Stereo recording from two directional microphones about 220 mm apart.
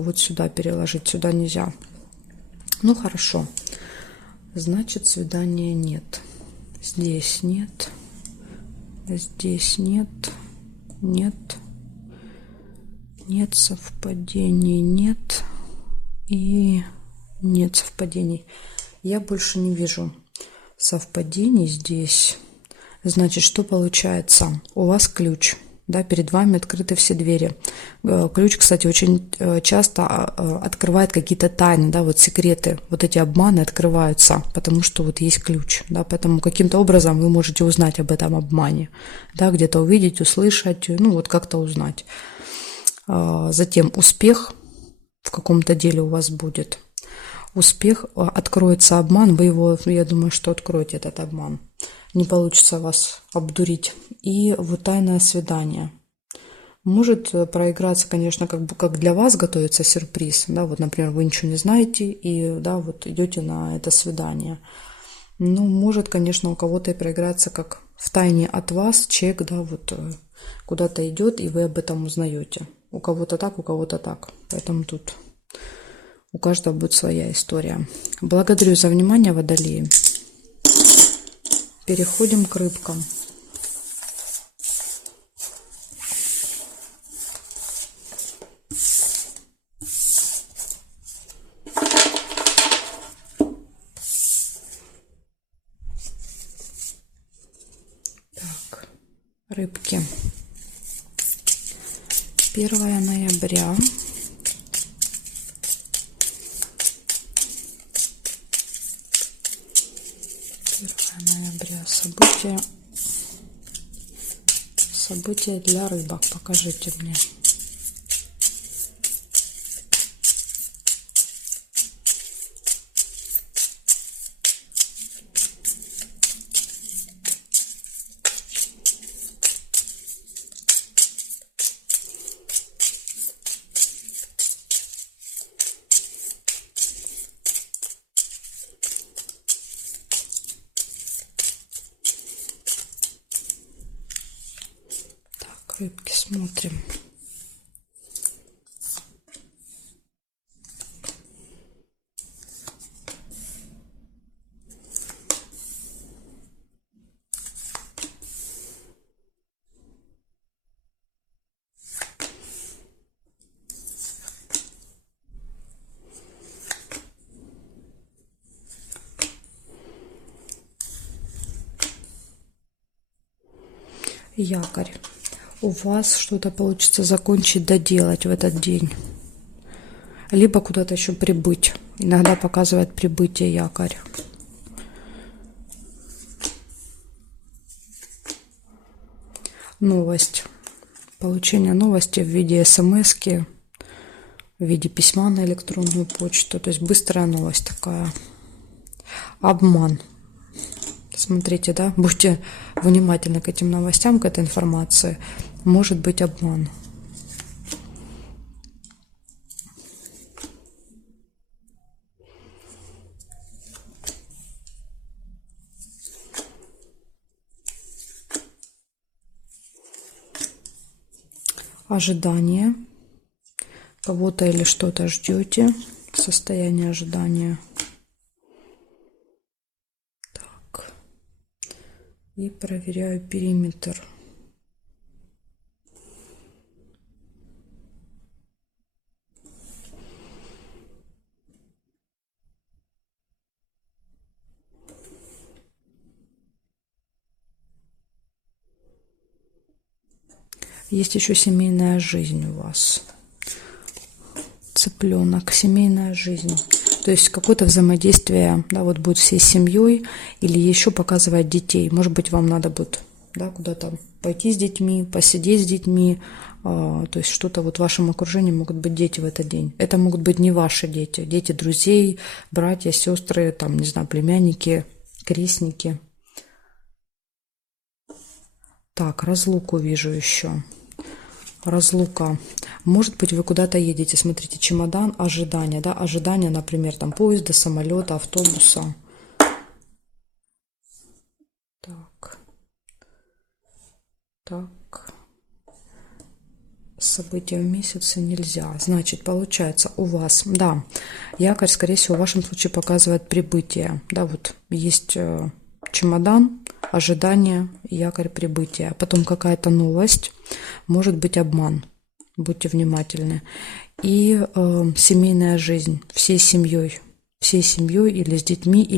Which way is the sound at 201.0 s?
45° left (ahead or behind).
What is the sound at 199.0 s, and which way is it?
Speech, 45° left (ahead or behind).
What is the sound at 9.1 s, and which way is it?
Speech, 50° left (ahead or behind).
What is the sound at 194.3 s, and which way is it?
Speech, 50° left (ahead or behind).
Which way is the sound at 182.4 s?
50° left (ahead or behind).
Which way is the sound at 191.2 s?
50° left (ahead or behind).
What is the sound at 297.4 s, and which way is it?
Speech, 35° left (ahead or behind).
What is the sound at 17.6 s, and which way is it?
Speech, 50° left (ahead or behind).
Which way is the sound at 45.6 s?
50° left (ahead or behind).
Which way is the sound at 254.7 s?
50° left (ahead or behind).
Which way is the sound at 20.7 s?
45° left (ahead or behind).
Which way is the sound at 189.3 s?
50° left (ahead or behind).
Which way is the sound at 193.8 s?
50° left (ahead or behind).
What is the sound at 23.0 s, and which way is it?
Speech, 50° left (ahead or behind).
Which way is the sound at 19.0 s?
15° left (ahead or behind).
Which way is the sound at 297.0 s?
20° left (ahead or behind).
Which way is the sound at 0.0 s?
50° left (ahead or behind).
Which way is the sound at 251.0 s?
50° left (ahead or behind).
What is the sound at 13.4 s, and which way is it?
Speech, 50° left (ahead or behind).